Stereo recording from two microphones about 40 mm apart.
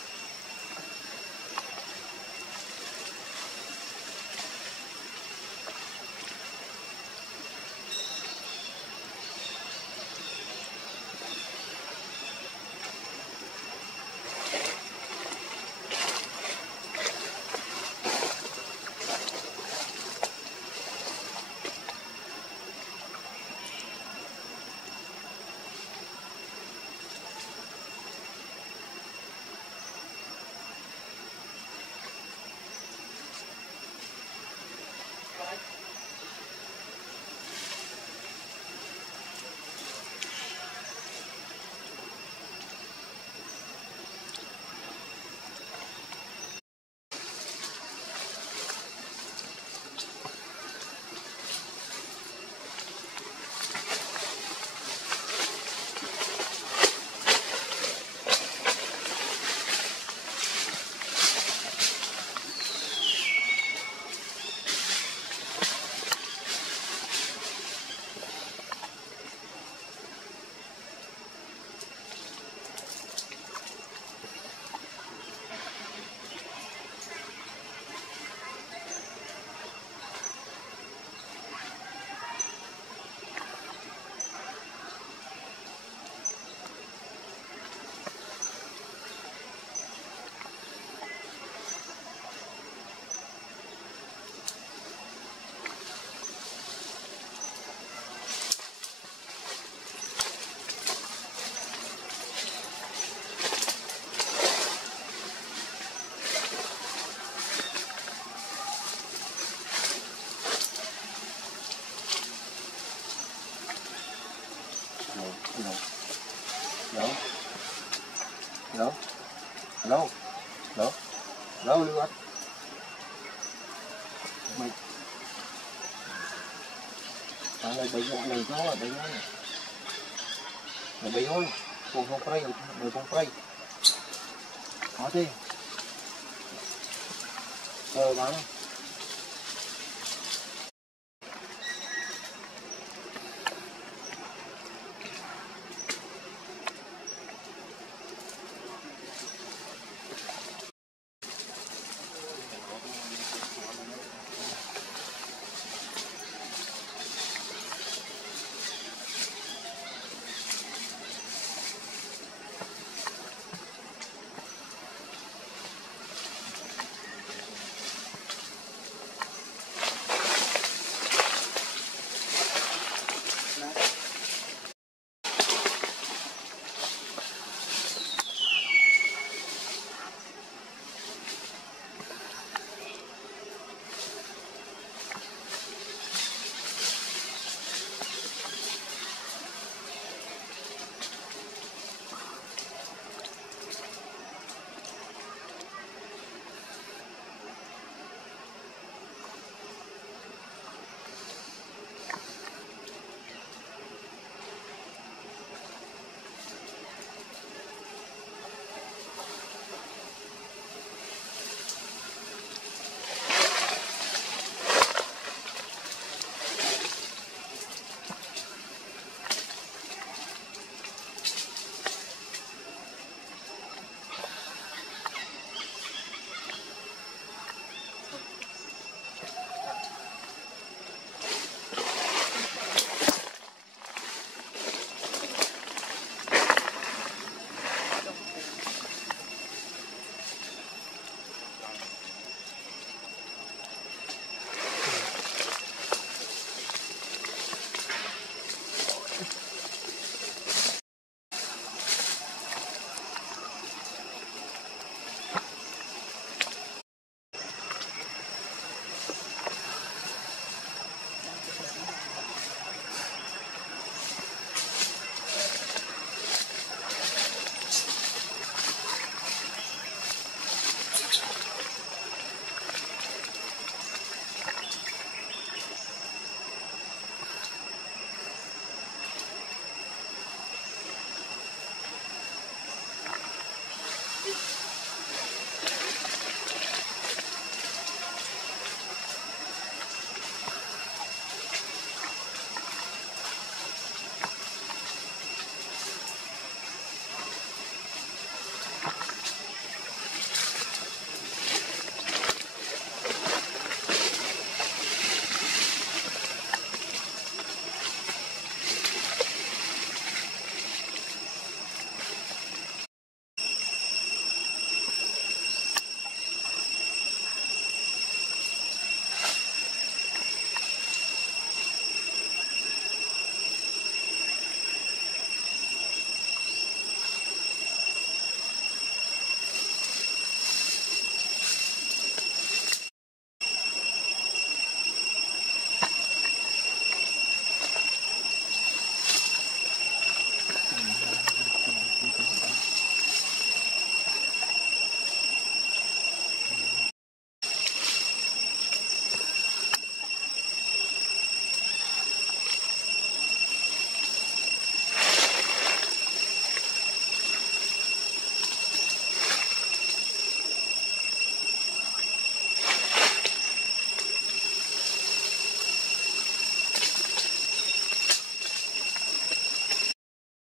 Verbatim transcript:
Hello? Hello? Hello? Hello? Hello, Lưu Anh? Mày... Bạn này bị một người có là bị nó nè. Mày bị thôi. Con con prey, mày con prey. Hỏi đi. Ờ, bạn không?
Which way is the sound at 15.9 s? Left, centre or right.
Centre.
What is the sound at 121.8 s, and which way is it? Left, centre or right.
Speech, centre.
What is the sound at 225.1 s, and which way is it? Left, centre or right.
Fowl, centre.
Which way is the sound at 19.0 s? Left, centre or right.
Centre.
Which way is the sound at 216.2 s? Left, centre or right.
Left.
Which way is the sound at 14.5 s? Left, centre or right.
Right.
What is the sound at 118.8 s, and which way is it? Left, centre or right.
Speech, centre.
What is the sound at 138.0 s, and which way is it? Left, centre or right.
Speech, centre.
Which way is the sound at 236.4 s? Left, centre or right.
Centre.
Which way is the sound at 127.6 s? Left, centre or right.
Centre.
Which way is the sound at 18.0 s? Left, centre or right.
Left.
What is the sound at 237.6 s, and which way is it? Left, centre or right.
Vehicle, centre.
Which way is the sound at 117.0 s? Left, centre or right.
Centre.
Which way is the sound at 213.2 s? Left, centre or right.
Centre.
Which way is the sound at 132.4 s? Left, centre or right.
Centre.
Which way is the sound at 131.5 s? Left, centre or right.
Centre.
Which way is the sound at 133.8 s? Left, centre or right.
Centre.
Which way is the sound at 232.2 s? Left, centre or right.
Centre.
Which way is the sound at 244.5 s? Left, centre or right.
Centre.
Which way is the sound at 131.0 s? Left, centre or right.
Centre.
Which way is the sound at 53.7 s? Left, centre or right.
Centre.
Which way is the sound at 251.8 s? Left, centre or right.
Left.